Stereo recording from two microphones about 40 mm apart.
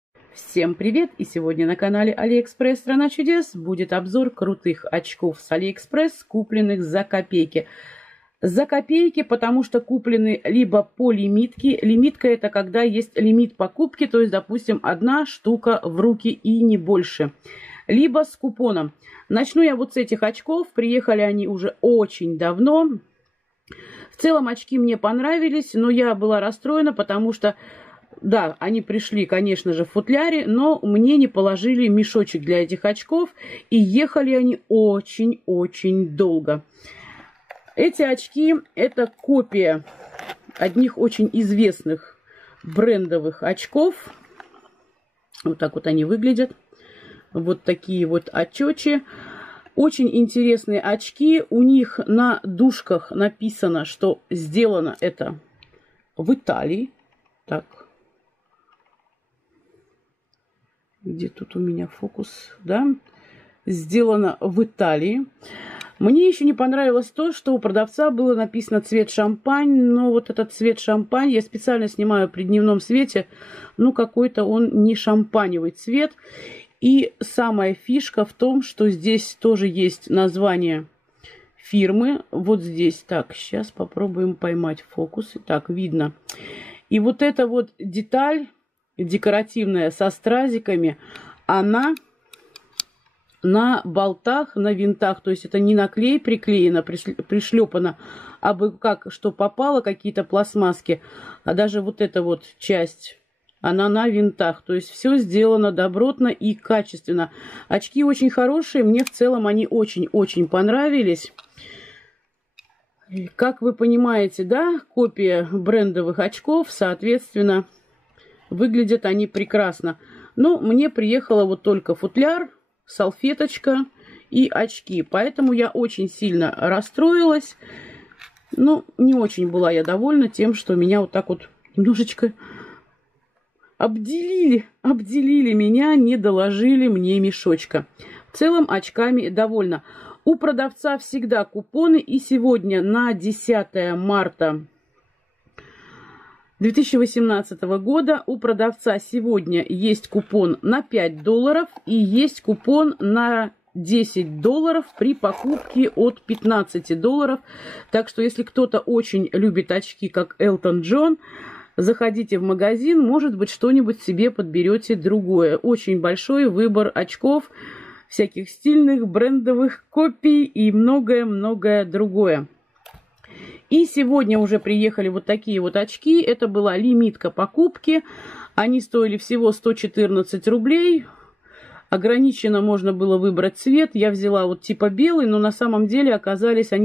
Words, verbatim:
Всем привет! И сегодня на канале AliExpress Страна чудес будет обзор крутых очков с AliExpress, купленных за копейки. За копейки, потому что куплены либо по лимитке. Лимитка — это когда есть лимит покупки, то есть, допустим, одна штука в руки и не больше. Либо с купоном. Начну я вот с этих очков. Приехали они уже очень давно. В целом очки мне понравились, но я была расстроена, потому что да, они пришли, конечно же, в футляре, но мне не положили мешочек для этих очков, и ехали они очень-очень долго. Эти очки – это копия одних очень известных брендовых очков. Вот так вот они выглядят. Вот такие вот очечи. Очень интересные очки. У них на дужках написано, что сделано это в Италии. Так. Где тут у меня фокус, да? Сделано в Италии. Мне еще не понравилось то, что у продавца было написано цвет шампань, но вот этот цвет шампань я специально снимаю при дневном свете, ну какой-то он не шампаневый цвет. И самая фишка в том, что здесь тоже есть название фирмы. Вот здесь, так, сейчас попробуем поймать фокус. Так, видно. И вот эта вот деталь декоративная со стразиками, она на болтах, на винтах, то есть это не на клей приклеено, пришлепано, а бы как что попало, какие-то пластмасски, а даже вот эта вот часть, она на винтах, то есть все сделано добротно и качественно. Очки очень хорошие, мне в целом они очень-очень понравились. Как вы понимаете, да, копия брендовых очков, соответственно, выглядят они прекрасно. Но мне приехало вот только футляр, салфеточка и очки. Поэтому я очень сильно расстроилась. Но не очень была я довольна тем, что меня вот так вот немножечко обделили. Обделили меня, не доложили мне мешочка. В целом очками довольна. У продавца всегда купоны. И сегодня на десятое марта две тысячи восемнадцатого года у продавца сегодня есть купон на пять долларов и есть купон на десять долларов при покупке от пятнадцати долларов. Так что если кто-то очень любит очки, как Элтон Джон, заходите в магазин, может быть, что-нибудь себе подберете другое. Очень большой выбор очков, всяких стильных, брендовых копий и многое-многое другое. И сегодня уже приехали вот такие вот очки. Это была лимитка покупки. Они стоили всего сто четырнадцать рублей. Ограниченно можно было выбрать цвет. Я взяла вот типа белый, но на самом деле оказались они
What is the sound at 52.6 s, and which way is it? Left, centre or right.
Speech, left.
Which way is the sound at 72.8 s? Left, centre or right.
Centre.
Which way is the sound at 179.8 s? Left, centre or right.
Left.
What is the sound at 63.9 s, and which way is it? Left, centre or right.
Speech, centre.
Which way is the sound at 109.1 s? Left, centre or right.
Left.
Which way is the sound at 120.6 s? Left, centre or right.
Left.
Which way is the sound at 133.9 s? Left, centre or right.
Left.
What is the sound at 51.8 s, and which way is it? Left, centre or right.
Speech, left.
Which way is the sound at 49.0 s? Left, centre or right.
Left.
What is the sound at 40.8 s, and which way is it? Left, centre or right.
Speech, left.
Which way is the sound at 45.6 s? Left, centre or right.
Left.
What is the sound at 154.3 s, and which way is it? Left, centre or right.
Speech, left.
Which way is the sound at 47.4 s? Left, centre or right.
Left.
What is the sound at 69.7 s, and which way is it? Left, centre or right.
Speech, centre.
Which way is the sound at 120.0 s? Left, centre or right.
Left.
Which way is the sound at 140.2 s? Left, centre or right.
Left.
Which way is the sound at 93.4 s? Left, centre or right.
Left.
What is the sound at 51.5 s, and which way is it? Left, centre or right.
Speech, left.